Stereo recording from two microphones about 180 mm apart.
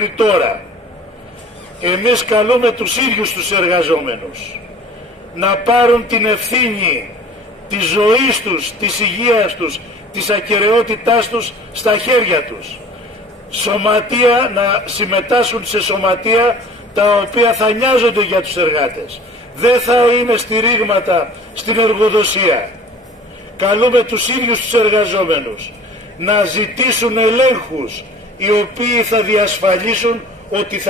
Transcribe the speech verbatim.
Τώρα, εμείς καλούμε τους ίδιους τους εργαζόμενους να πάρουν την ευθύνη της ζωής τους, της υγείας τους, της ακεραιότητάς τους στα χέρια τους. Σωματεία, να συμμετάσχουν σε σωματεία τα οποία θα νοιάζονται για τους εργάτες. Δεν θα είναι στηρίγματα στην εργοδοσία. Καλούμε τους ίδιους τους εργαζόμενους να ζητήσουν ελέγχους οι οποίοι θα διασφαλίσουν ότι θα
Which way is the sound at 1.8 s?
25° right (ahead or behind).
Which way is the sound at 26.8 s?
35° right (ahead or behind).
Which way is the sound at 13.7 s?
30° right (ahead or behind).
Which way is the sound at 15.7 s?
30° right (ahead or behind).